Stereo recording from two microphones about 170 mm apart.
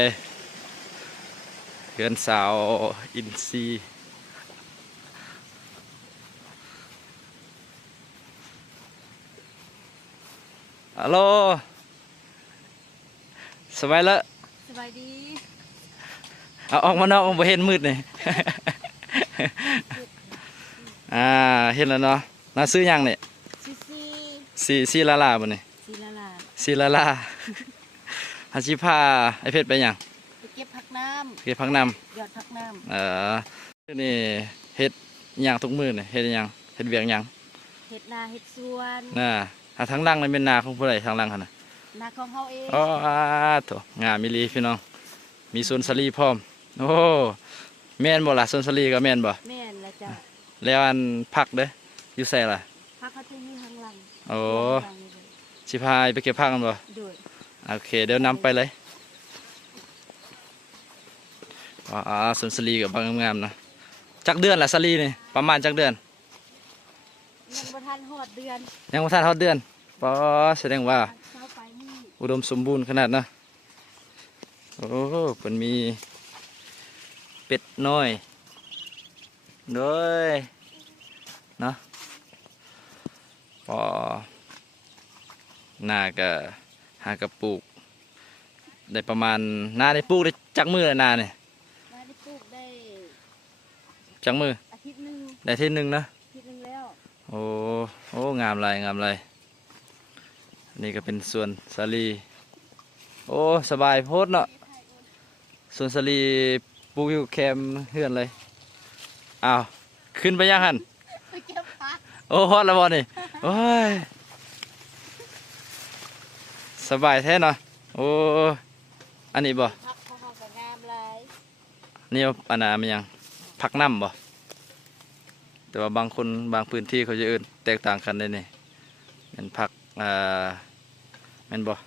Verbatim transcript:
เฮือนสาวอินซีฮัลโหลสบายละสบายดีเอาออกมานอกมาเห็นมืดเลยอ่าเห็นแล้วเนาะน่าซื้อยังเนี่ยซีซีลาลาบ่เนี่ยซีลาลาซีลาลาฮัชิพาไอเพชรไปยังไปเก็บผักน้ำเก็บผักน้ำยอดผักน้ำเออนี่เห็ดยังทุกมือเนี่ยเห็ดยังเห็ดเวียงยังเห็ดนาเห็ดสวนน่ะถ้าทั้งล่างมันเป็นนาของผู้ใดทางล่างขนาดนาของเขาเองอ๋อถูกงามมิลีพี่น้องมีสวนสลีพร้อมโอ้แม่นบ่ล่ะสวนสลีก็แม่นบ่แม่นแล้วจ้ะแล้วอันผักเด้ออยู่ใส่ล่ะผักเขาจะมีทางล่างโอ้ชิพายไปเก็บผักกันบ่โอเคเดี๋ยวนำไปเลยอ๋อสวนสลีกับบางงามนะจักเดือนล่ะสลีนี่ประมาณจักเดือนยังประทานหอดเดือนยังประทานหอดเดือนปอแสดงว่าอุดมสมบูรณ์ขนาดนะโอ้มันมีเป็ดน้อยด้วยนะปอหน้าก็หากระปุกได้ประมาณหน้าได้ปลูกได้จักมือเลยหน้าเนี่ยหน้าได้ปลูกได้จักมืออาทิตย์หนึ่งได้อาทิตย์หนึ่งนะอาทิตย์หนึ่งแล้วโอ้โอ้งามไรงามไรนี่ก็เป็นส่วนสาลีโอ้สบายโพดเนาะส่วนสาลีปลูกอยู่แคมเฮือนเลยอ้าวขึ้นไปยังหันโอ้ฮอตแล้วบอลนี่โอ้ยสบายแท้เนาะโอ้อันนี้บ่นี่อันนั้นมันยังผักน้ำบ่แต่ว่าบางคนบางพื้นที่เขาจะเอื่นแตกต่างกันเลยนี่เป็นผักอ่าเป็นบ่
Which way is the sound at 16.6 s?
Centre (ahead or behind).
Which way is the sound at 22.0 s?
Centre (ahead or behind).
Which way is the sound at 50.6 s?
Centre (ahead or behind).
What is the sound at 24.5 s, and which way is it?
A man's voice, centre (ahead or behind).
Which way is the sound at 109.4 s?
5° left (ahead or behind).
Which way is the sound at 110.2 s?
5° left (ahead or behind).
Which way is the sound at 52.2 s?
10° right (ahead or behind).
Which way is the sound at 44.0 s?
5° left (ahead or behind).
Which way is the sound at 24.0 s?
20° right (ahead or behind).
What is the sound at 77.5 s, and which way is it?
Speech, 5° left (ahead or behind).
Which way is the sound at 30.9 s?
25° right (ahead or behind).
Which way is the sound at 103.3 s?
10° left (ahead or behind).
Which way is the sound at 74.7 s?
5° left (ahead or behind).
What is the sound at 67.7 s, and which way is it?
Speech, 15° left (ahead or behind).